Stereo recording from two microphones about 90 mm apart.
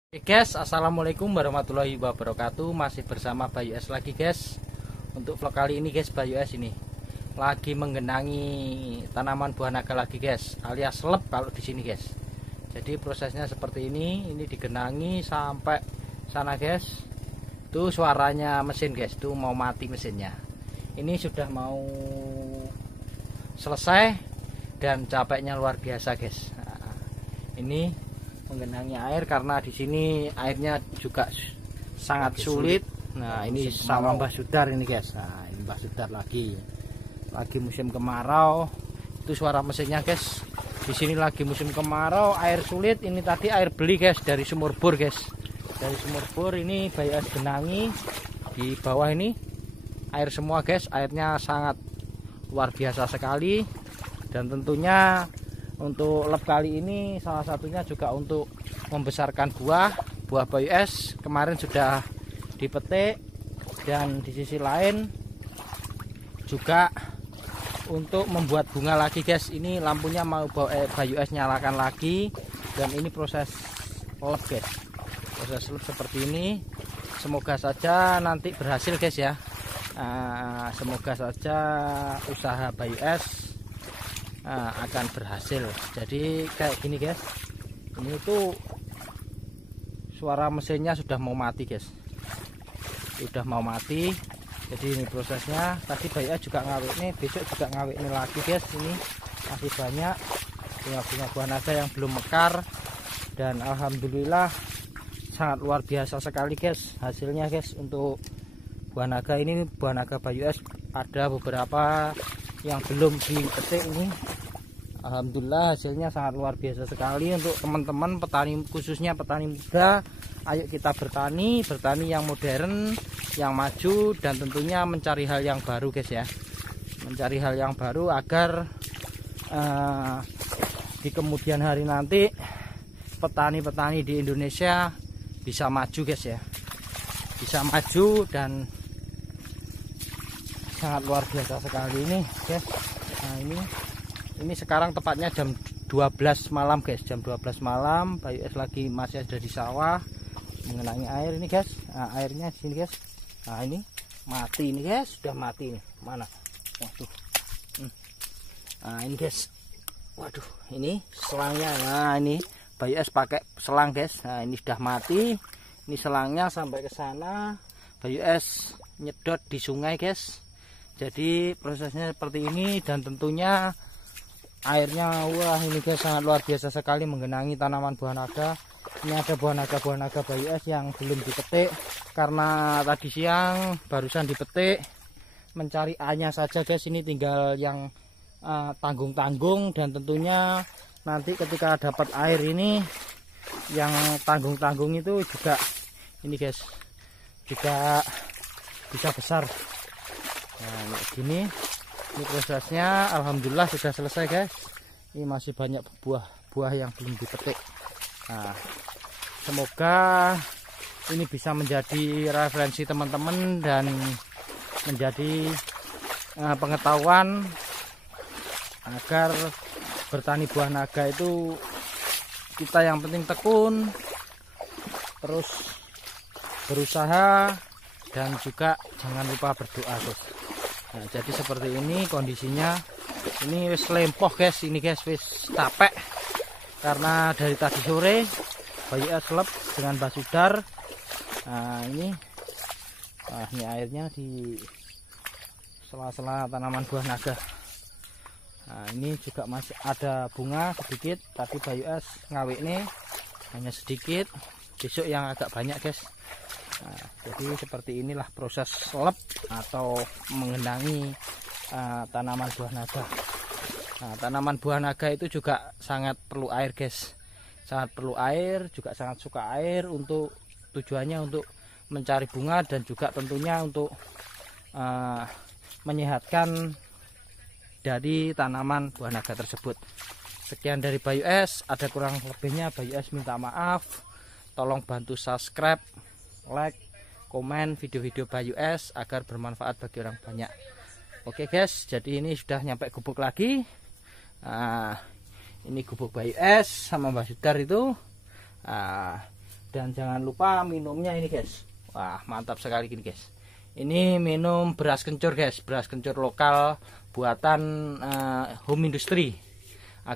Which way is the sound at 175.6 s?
15° left (ahead or behind).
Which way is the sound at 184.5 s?
5° right (ahead or behind).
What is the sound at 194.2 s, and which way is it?
Speech, 35° right (ahead or behind).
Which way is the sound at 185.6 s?
20° right (ahead or behind).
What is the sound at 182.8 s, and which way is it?
Speech, 20° left (ahead or behind).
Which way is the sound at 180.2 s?
20° left (ahead or behind).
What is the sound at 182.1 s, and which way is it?
Speech, 40° left (ahead or behind).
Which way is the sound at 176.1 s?
45° left (ahead or behind).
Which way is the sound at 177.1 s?
20° left (ahead or behind).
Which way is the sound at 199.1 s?
35° right (ahead or behind).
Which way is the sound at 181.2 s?
5° left (ahead or behind).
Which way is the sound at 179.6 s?
Centre (ahead or behind).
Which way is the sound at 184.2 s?
5° left (ahead or behind).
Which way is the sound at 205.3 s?
65° right (ahead or behind).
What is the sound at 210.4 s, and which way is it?
Trickle, centre (ahead or behind).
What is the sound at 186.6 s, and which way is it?
Speech, 65° right (ahead or behind).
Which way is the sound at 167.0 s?
5° left (ahead or behind).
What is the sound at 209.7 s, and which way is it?
Speech, 25° right (ahead or behind).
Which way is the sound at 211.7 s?
5° right (ahead or behind).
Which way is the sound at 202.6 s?
10° right (ahead or behind).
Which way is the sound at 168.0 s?
15° left (ahead or behind).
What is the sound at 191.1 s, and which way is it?
Speech, 35° right (ahead or behind).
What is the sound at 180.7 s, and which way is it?
Speech, 40° left (ahead or behind).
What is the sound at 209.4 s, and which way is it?
Speech, centre (ahead or behind).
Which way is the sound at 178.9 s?
10° left (ahead or behind).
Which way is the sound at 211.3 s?
25° right (ahead or behind).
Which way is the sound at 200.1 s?
Centre (ahead or behind).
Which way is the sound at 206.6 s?
45° right (ahead or behind).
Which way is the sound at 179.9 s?
35° left (ahead or behind).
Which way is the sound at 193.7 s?
15° right (ahead or behind).